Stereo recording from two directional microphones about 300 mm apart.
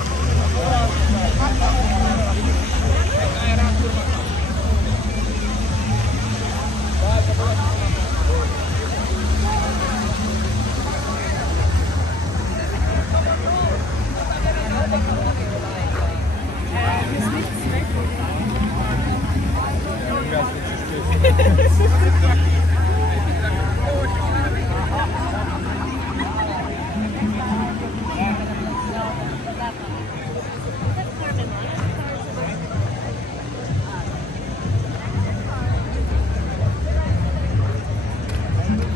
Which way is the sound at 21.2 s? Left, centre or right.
Left.